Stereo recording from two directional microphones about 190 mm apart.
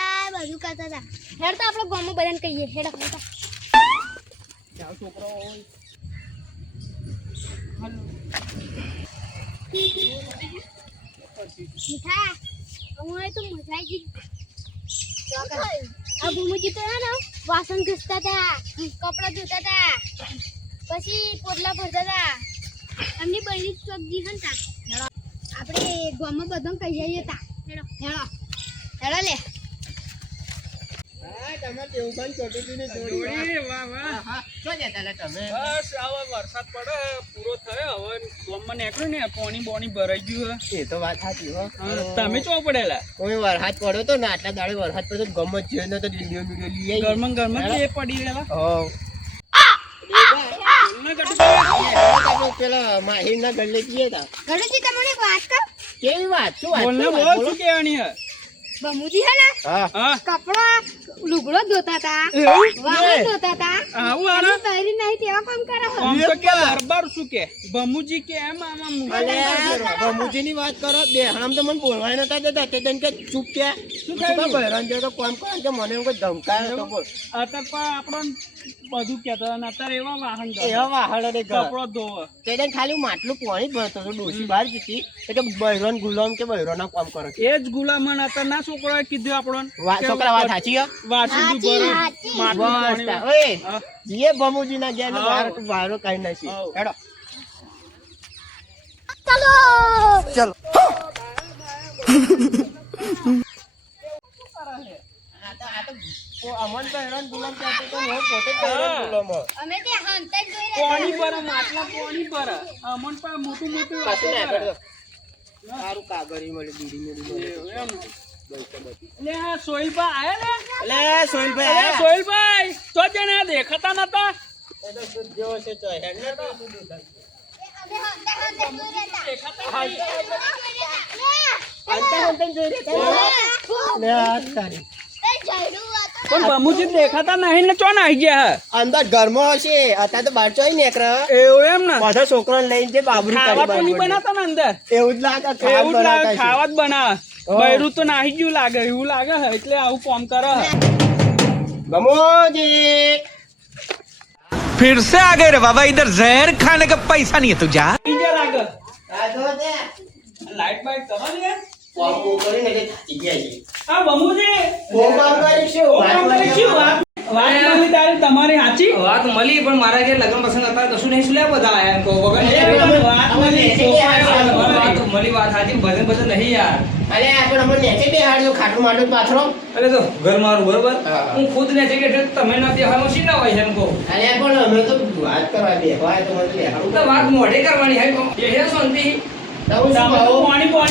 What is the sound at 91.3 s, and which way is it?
Speech, 20° right (ahead or behind).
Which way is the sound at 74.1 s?
10° right (ahead or behind).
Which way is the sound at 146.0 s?
5° left (ahead or behind).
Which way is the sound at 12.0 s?
15° right (ahead or behind).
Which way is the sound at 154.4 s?
Centre (ahead or behind).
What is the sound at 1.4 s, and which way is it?
Speech, 10° right (ahead or behind).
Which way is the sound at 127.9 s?
15° left (ahead or behind).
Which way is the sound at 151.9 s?
10° left (ahead or behind).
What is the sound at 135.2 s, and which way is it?
Children playing, 30° left (ahead or behind).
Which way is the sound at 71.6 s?
5° right (ahead or behind).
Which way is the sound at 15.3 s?
15° right (ahead or behind).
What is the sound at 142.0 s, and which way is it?
A man's voice, 10° right (ahead or behind).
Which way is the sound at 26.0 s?
5° left (ahead or behind).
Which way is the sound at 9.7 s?
60° right (ahead or behind).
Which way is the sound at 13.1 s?
5° right (ahead or behind).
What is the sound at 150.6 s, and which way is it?
Music, centre (ahead or behind).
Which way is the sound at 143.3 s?
5° left (ahead or behind).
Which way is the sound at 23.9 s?
5° left (ahead or behind).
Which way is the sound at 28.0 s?
5° left (ahead or behind).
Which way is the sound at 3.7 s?
Centre (ahead or behind).